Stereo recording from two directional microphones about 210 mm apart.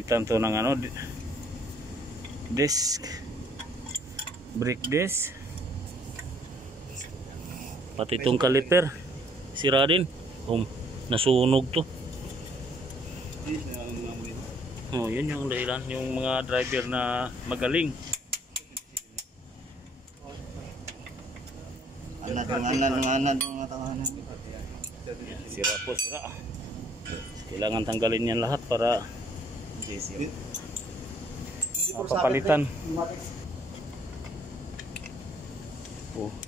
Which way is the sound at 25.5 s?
10° right (ahead or behind).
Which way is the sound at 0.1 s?
15° right (ahead or behind).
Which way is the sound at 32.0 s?
10° right (ahead or behind).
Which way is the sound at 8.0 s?
25° right (ahead or behind).